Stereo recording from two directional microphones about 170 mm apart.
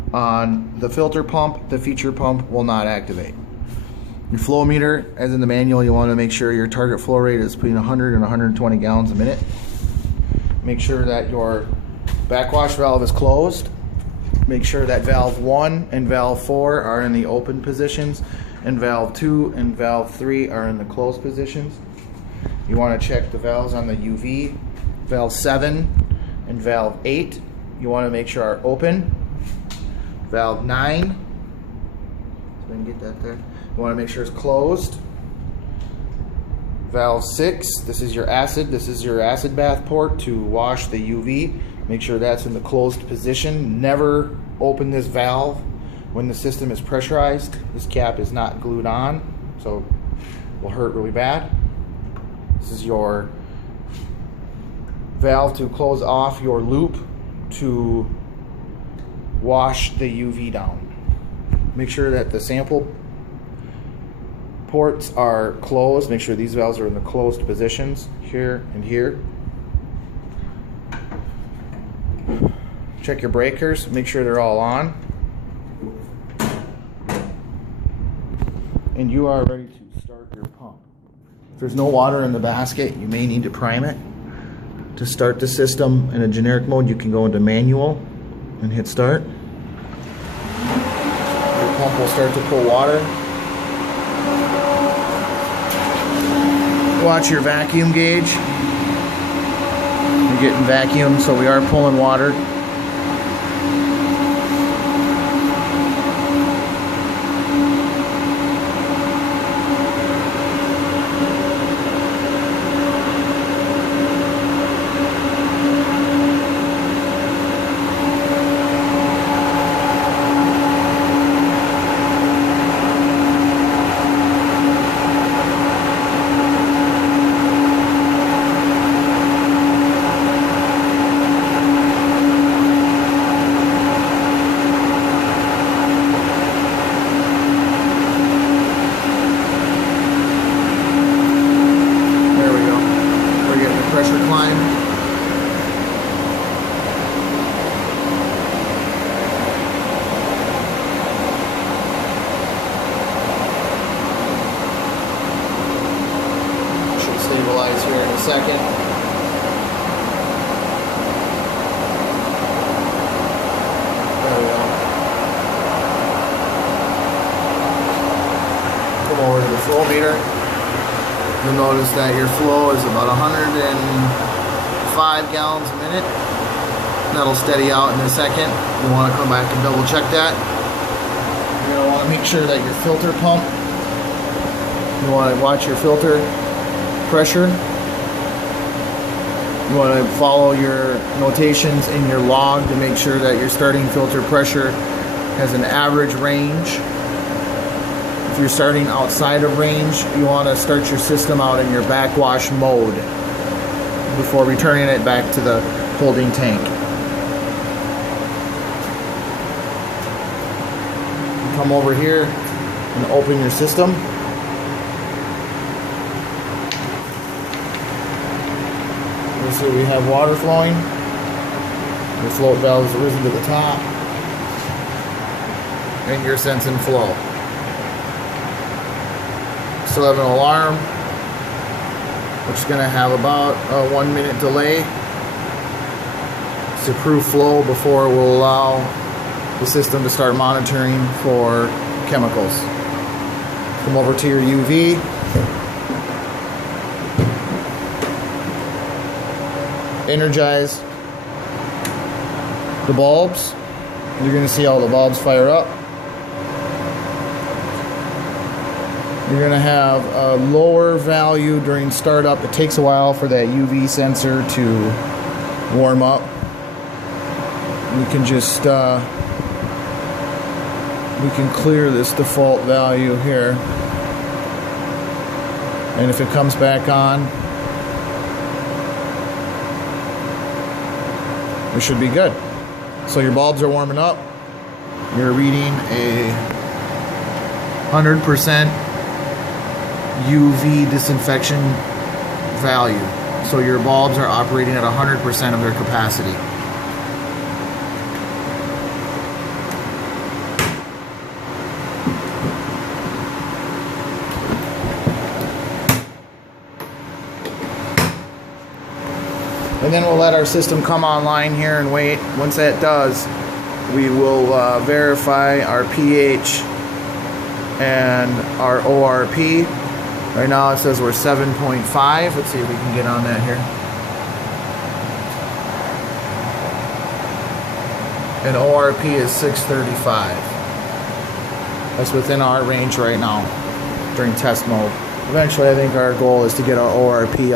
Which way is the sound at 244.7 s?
25° left (ahead or behind).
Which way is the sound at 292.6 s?
5° left (ahead or behind).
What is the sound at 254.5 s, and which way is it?
Speech, 25° left (ahead or behind).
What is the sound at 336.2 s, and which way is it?
Speech, 30° left (ahead or behind).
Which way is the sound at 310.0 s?
30° left (ahead or behind).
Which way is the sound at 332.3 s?
30° left (ahead or behind).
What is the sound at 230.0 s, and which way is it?
Speech, 5° left (ahead or behind).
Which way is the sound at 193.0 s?
10° left (ahead or behind).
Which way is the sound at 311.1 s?
5° left (ahead or behind).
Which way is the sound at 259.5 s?
30° left (ahead or behind).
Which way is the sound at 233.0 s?
10° left (ahead or behind).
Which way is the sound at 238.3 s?
10° left (ahead or behind).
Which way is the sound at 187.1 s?
15° left (ahead or behind).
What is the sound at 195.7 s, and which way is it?
Speech, 10° left (ahead or behind).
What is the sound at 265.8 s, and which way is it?
Speech, 90° left.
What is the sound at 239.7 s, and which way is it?
Speech, 10° left (ahead or behind).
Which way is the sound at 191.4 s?
15° left (ahead or behind).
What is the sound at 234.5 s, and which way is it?
Speech, 5° left (ahead or behind).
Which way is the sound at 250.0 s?
25° left (ahead or behind).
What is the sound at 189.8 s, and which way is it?
Speech, 15° left (ahead or behind).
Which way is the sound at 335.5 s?
20° left (ahead or behind).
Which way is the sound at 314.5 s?
10° left (ahead or behind).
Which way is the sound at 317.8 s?
10° left (ahead or behind).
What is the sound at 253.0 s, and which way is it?
Speech, 30° left (ahead or behind).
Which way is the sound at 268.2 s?
35° left (ahead or behind).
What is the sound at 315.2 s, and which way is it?
Speech, 10° left (ahead or behind).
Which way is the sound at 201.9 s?
15° left (ahead or behind).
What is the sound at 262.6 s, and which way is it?
Speech, 20° left (ahead or behind).